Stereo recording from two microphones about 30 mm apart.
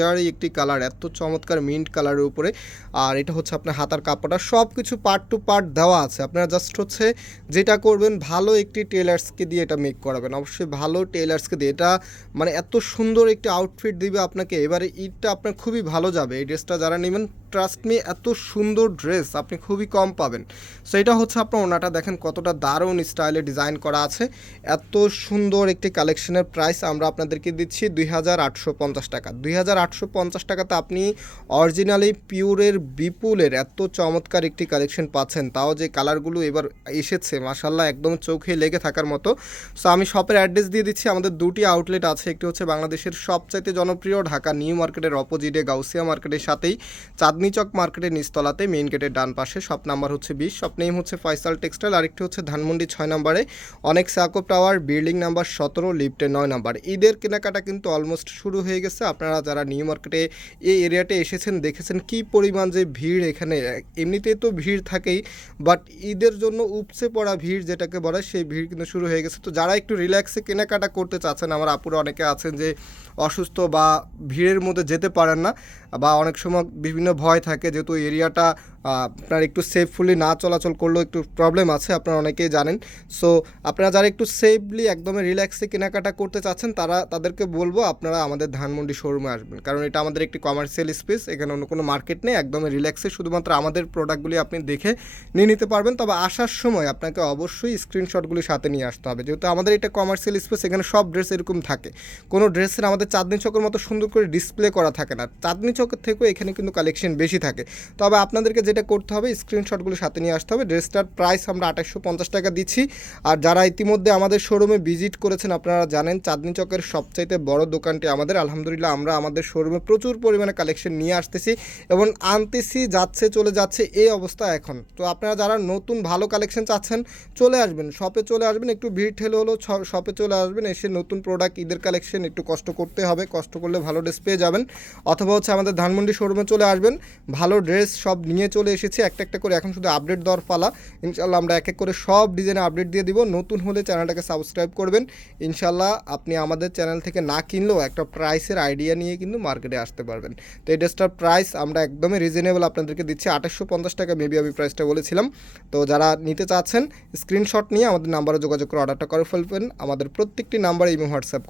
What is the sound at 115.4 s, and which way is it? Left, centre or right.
Speech, right.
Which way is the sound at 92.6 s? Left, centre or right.
Centre.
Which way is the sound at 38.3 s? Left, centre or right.
Right.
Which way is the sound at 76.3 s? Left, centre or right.
Right.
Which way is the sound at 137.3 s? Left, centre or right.
Right.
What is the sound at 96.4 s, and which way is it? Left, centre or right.
Speech, right.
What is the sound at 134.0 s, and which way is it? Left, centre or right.
Speech, right.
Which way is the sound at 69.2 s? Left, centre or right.
Centre.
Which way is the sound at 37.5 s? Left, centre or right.
Right.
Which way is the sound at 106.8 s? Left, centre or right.
Right.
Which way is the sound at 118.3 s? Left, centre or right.
Right.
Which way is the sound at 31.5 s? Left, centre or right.
Right.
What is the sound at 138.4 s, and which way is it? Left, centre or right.
Speech, right.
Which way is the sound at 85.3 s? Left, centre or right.
Right.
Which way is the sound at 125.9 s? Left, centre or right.
Right.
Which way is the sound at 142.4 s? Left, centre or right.
Right.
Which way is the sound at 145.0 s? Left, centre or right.
Right.